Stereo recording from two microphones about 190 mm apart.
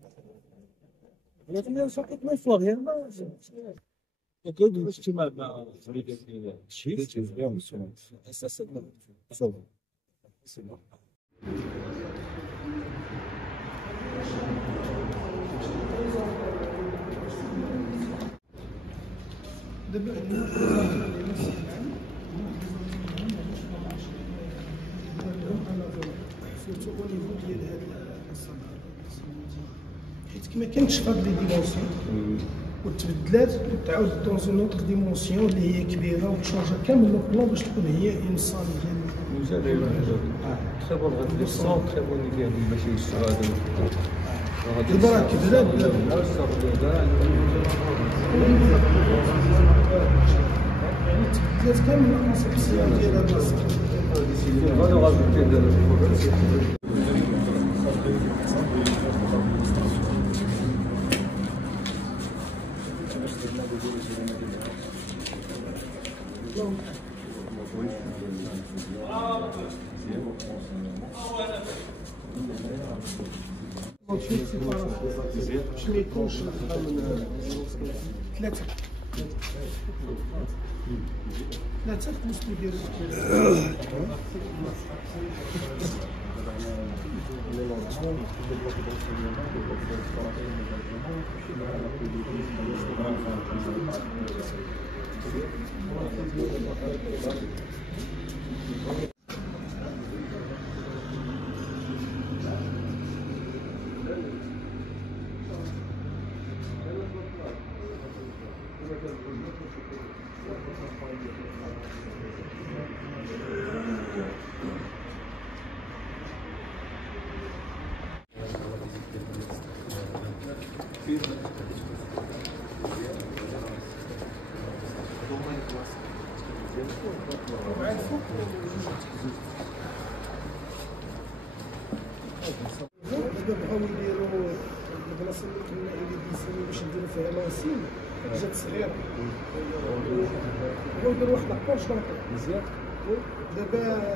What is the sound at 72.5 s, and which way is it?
Speech, 10° left (ahead or behind).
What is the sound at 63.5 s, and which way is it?
Speech, 10° left (ahead or behind).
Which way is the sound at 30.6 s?
Centre (ahead or behind).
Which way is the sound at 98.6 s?
Centre (ahead or behind).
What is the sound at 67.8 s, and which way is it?
Speech, 10° left (ahead or behind).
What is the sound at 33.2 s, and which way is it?
Speech, centre (ahead or behind).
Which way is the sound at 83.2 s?
55° right (ahead or behind).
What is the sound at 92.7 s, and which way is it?
Speech, 35° left (ahead or behind).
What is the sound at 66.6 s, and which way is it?
Speech, 10° left (ahead or behind).